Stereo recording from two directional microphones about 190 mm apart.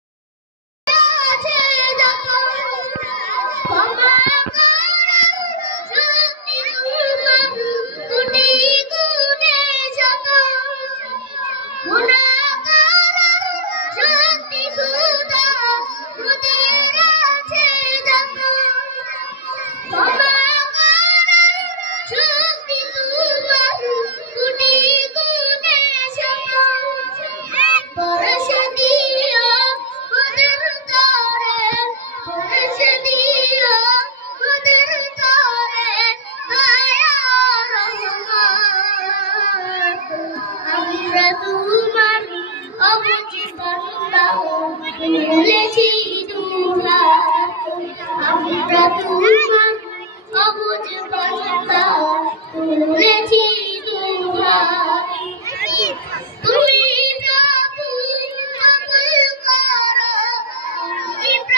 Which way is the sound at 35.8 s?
60° left (ahead or behind).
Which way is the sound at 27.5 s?
30° left (ahead or behind).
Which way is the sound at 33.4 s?
10° right (ahead or behind).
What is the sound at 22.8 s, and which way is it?
Child singing, 65° left (ahead or behind).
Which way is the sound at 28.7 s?
70° left (ahead or behind).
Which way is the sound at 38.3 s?
50° left (ahead or behind).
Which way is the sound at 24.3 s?
65° left (ahead or behind).